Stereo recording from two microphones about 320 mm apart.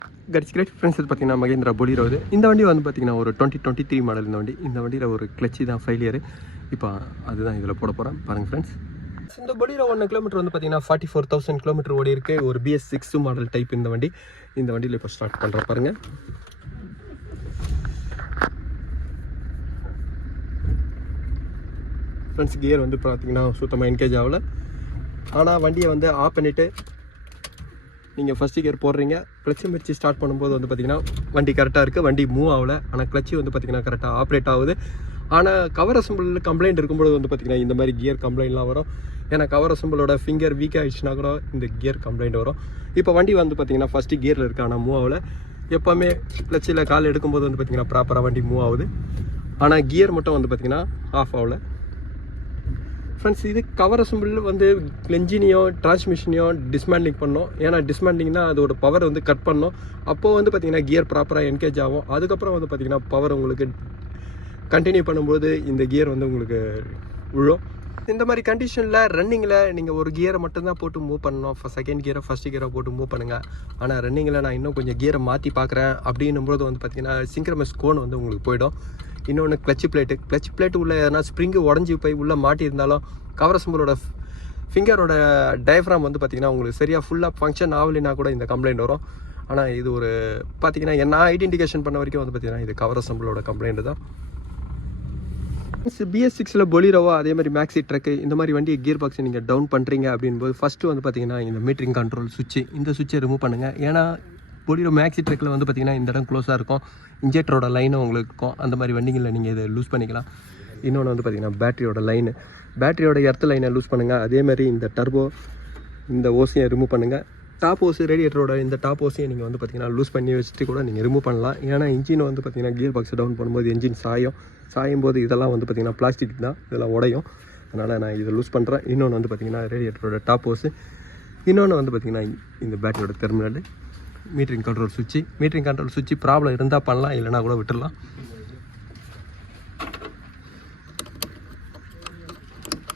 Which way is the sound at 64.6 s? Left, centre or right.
Centre.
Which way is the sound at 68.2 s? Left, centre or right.
Centre.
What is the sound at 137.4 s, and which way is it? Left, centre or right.
Speech, left.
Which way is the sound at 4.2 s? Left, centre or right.
Left.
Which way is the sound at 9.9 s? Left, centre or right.
Left.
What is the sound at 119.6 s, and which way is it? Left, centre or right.
Speech, centre.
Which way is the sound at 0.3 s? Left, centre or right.
Centre.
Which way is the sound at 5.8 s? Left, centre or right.
Centre.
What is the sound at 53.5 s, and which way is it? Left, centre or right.
Speech, centre.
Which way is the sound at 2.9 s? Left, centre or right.
Centre.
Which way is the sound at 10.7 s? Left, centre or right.
Centre.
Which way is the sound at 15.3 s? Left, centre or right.
Left.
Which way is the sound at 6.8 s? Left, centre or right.
Left.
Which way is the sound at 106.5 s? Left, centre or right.
Centre.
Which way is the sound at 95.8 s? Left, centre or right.
Centre.